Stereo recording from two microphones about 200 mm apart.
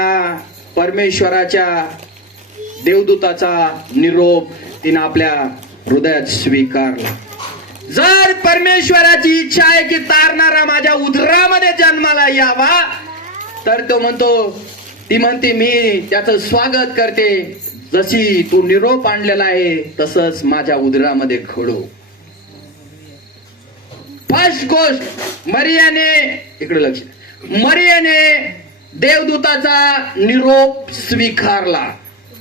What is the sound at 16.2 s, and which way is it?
A man's voice, 50° left (ahead or behind).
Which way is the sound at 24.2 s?
45° left (ahead or behind).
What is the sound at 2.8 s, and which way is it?
A man's voice, 50° left (ahead or behind).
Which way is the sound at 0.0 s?
45° left (ahead or behind).